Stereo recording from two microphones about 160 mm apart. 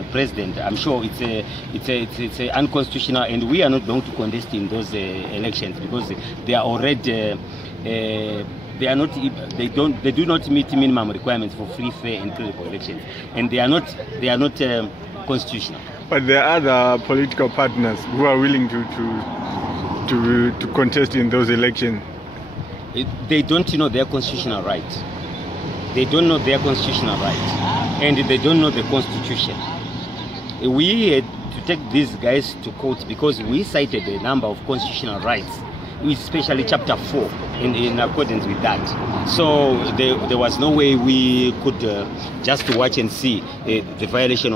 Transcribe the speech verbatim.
president. I'm sure it's a, it's a, it's, it's a unconstitutional, and we are not going to contest in those uh, elections because they are already, uh, uh, they are not, they don't, they do not meet minimum requirements for free, fair, and credible elections, and they are not, they are not um, constitutional. But there are other political partners who are willing to to to, to contest in those elections. It, they don't know their constitutional right. They don't know their constitutional right, and they don't know the constitution. We had to take these guys to court because we cited a number of constitutional rights, especially chapter four, in, in accordance with that. So there, there was no way we could uh, just watch and see uh, the violation of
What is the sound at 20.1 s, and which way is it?
Speech, 15° left (ahead or behind).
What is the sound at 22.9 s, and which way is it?
Speech, centre (ahead or behind).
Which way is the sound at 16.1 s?
20° left (ahead or behind).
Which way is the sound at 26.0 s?
5° left (ahead or behind).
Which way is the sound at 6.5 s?
5° left (ahead or behind).